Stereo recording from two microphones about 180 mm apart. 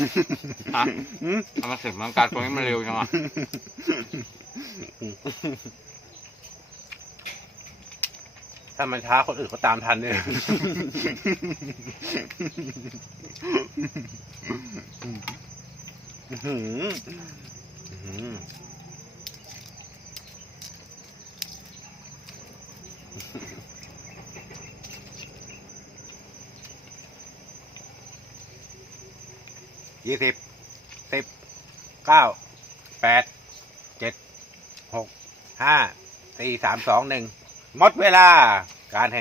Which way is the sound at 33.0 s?
15° right (ahead or behind).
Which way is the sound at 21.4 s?
Centre (ahead or behind).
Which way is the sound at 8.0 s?
10° left (ahead or behind).